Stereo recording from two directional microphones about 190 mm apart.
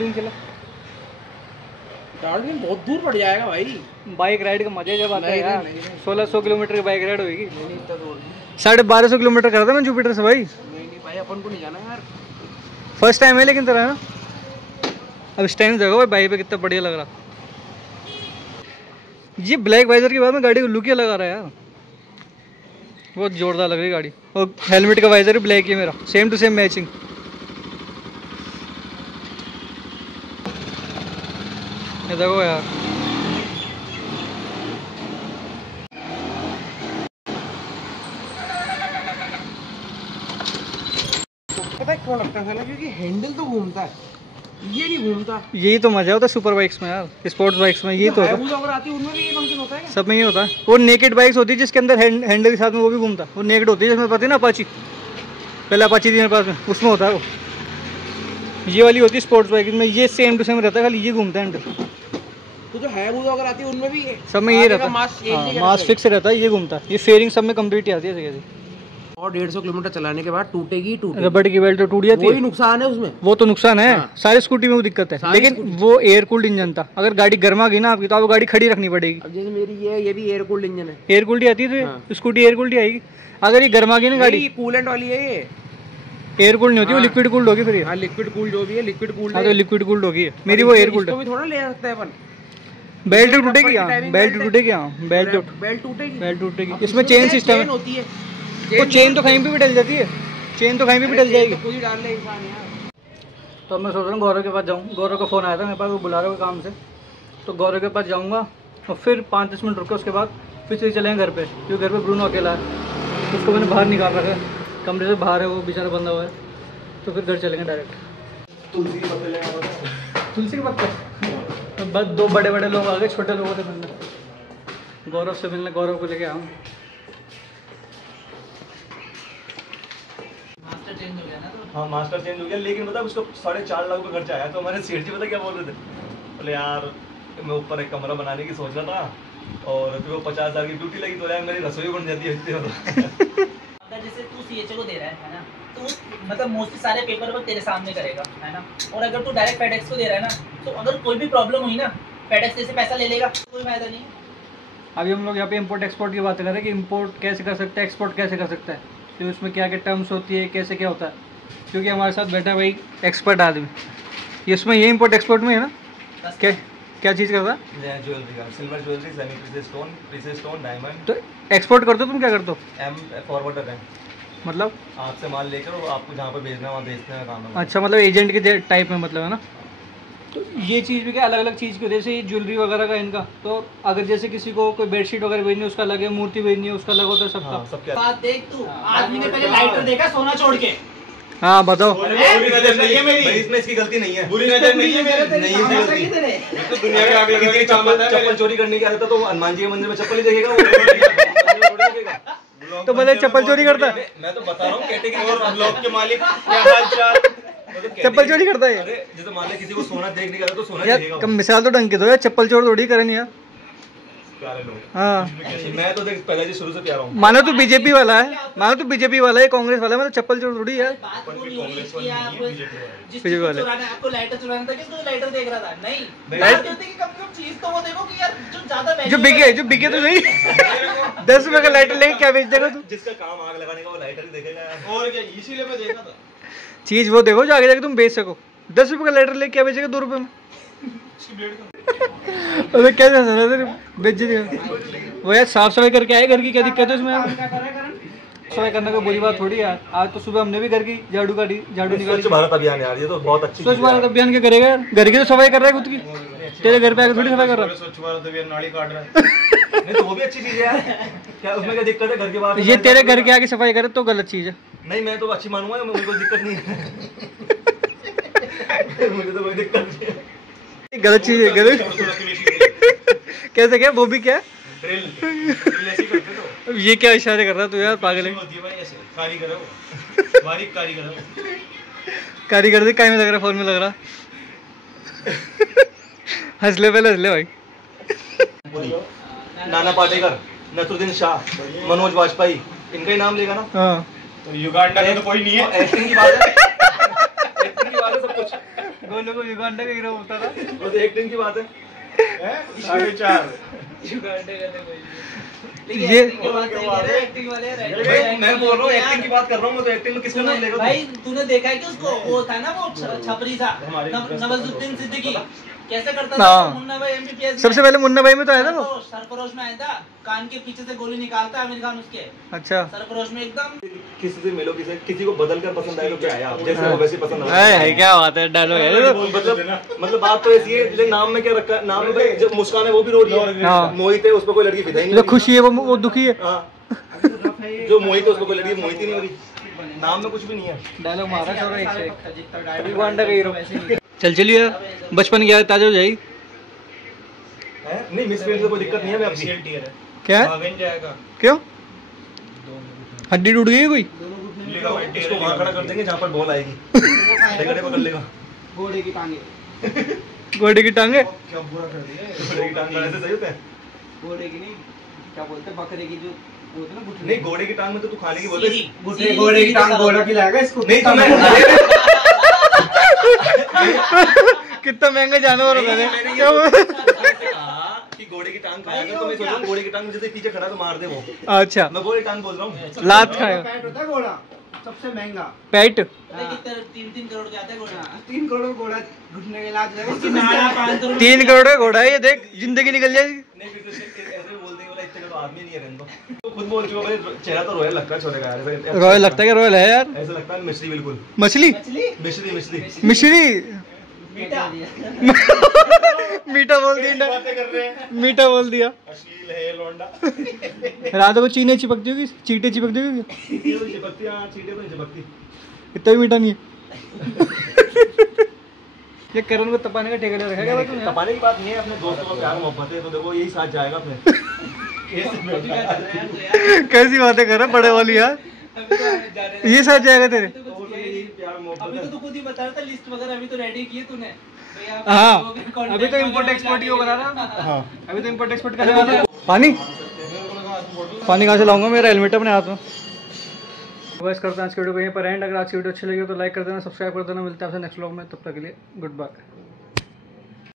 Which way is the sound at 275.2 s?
5° right (ahead or behind).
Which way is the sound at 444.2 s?
10° right (ahead or behind).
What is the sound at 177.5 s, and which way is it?
Speech, 15° right (ahead or behind).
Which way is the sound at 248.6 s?
10° right (ahead or behind).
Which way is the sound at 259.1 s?
20° right (ahead or behind).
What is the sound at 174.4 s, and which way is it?
Speech, 15° right (ahead or behind).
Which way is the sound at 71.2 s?
10° right (ahead or behind).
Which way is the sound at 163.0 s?
15° right (ahead or behind).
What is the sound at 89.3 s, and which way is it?
A man's voice, 20° right (ahead or behind).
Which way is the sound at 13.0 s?
15° right (ahead or behind).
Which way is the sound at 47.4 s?
10° right (ahead or behind).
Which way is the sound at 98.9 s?
35° right (ahead or behind).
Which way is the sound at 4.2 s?
10° right (ahead or behind).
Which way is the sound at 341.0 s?
20° right (ahead or behind).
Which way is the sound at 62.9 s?
45° left (ahead or behind).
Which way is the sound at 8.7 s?
15° right (ahead or behind).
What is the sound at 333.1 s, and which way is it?
A man's voice, 15° right (ahead or behind).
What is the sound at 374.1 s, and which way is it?
A man's voice, 5° right (ahead or behind).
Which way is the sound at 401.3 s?
20° right (ahead or behind).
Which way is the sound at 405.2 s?
Centre (ahead or behind).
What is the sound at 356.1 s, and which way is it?
A man's voice, 25° right (ahead or behind).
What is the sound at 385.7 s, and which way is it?
Speech, 10° right (ahead or behind).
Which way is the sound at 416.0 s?
20° right (ahead or behind).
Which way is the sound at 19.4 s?
10° right (ahead or behind).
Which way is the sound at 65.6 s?
25° right (ahead or behind).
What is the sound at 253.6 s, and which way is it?
A man's voice, 15° right (ahead or behind).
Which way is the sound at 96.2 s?
Centre (ahead or behind).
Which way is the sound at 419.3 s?
65° right (ahead or behind).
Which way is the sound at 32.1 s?
5° right (ahead or behind).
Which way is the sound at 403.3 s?
20° right (ahead or behind).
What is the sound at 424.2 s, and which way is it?
Speech, 15° right (ahead or behind).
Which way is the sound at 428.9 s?
25° right (ahead or behind).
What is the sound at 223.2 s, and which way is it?
A man's voice, 10° right (ahead or behind).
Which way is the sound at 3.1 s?
35° right (ahead or behind).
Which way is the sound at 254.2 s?
55° right (ahead or behind).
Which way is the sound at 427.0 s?
15° right (ahead or behind).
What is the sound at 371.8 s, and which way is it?
Snicker, 5° right (ahead or behind).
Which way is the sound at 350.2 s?
20° right (ahead or behind).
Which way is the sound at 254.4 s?
35° right (ahead or behind).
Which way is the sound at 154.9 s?
10° right (ahead or behind).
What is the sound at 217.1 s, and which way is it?
A man's voice, 10° right (ahead or behind).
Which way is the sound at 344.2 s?
30° right (ahead or behind).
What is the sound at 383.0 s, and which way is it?
A man's voice, 5° right (ahead or behind).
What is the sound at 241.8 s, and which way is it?
A man's voice, 15° right (ahead or behind).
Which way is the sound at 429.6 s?
15° right (ahead or behind).